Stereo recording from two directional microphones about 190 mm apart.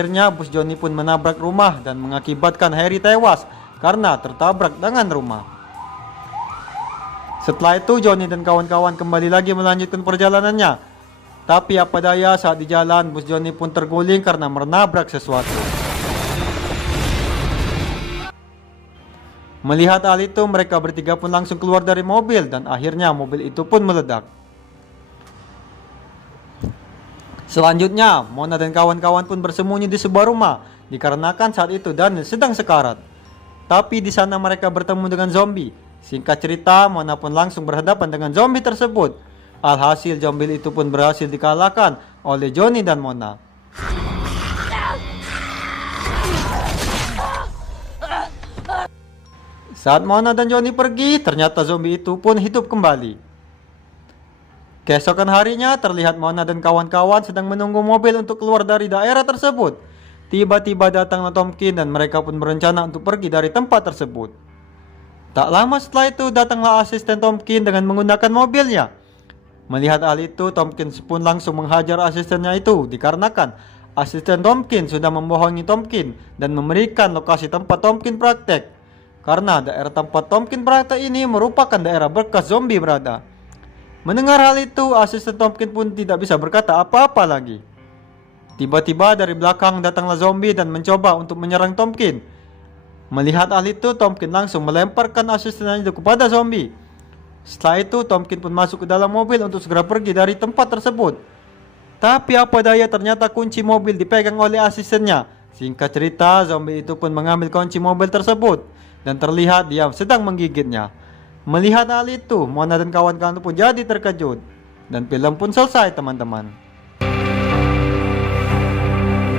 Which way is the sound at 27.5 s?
30° left (ahead or behind).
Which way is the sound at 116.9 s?
Centre (ahead or behind).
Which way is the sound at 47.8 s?
Centre (ahead or behind).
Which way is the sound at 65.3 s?
30° left (ahead or behind).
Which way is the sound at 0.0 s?
25° left (ahead or behind).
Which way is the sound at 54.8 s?
30° left (ahead or behind).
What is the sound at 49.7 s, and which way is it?
A man's voice, 25° left (ahead or behind).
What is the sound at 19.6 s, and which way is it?
A man's voice, 30° left (ahead or behind).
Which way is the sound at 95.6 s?
30° left (ahead or behind).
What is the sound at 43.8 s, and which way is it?
Grunt, centre (ahead or behind).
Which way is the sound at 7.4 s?
30° left (ahead or behind).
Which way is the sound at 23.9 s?
35° left (ahead or behind).